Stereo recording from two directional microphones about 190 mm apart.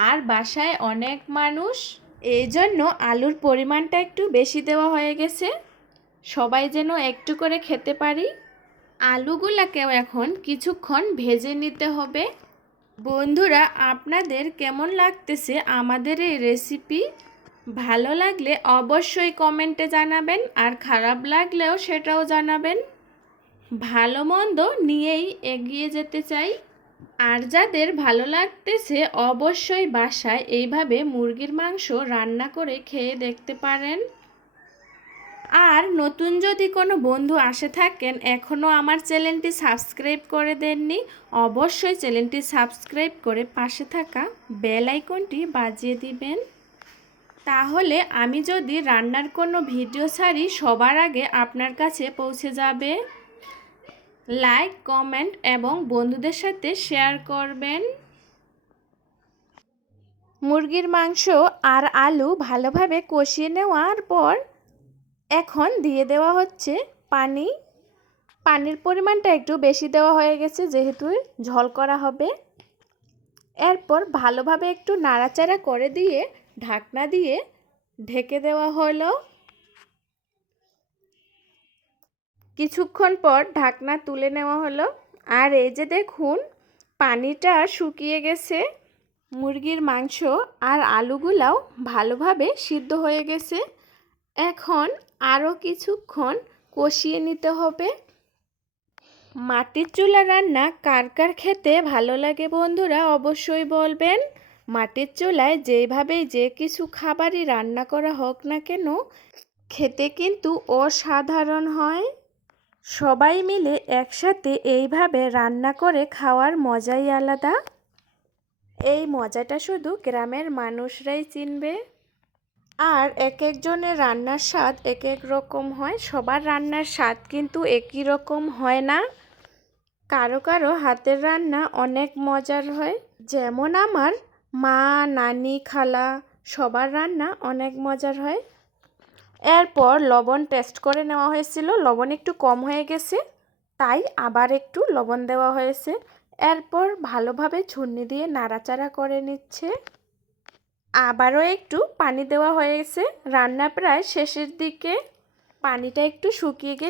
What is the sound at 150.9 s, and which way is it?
A woman's voice, 25° right (ahead or behind).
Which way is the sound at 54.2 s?
35° right (ahead or behind).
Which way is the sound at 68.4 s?
40° right (ahead or behind).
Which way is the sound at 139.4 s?
25° right (ahead or behind).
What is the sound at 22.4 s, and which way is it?
Speech, 35° right (ahead or behind).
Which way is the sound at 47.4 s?
35° right (ahead or behind).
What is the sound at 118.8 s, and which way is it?
Speech, 20° right (ahead or behind).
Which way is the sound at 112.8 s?
25° right (ahead or behind).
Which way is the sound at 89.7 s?
30° right (ahead or behind).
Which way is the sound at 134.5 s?
20° right (ahead or behind).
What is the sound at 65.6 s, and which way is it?
A woman's voice, 30° right (ahead or behind).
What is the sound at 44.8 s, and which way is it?
A woman's voice, 35° right (ahead or behind).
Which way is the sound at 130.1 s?
20° right (ahead or behind).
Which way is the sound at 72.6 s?
50° right (ahead or behind).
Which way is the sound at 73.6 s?
35° right (ahead or behind).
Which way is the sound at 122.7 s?
25° right (ahead or behind).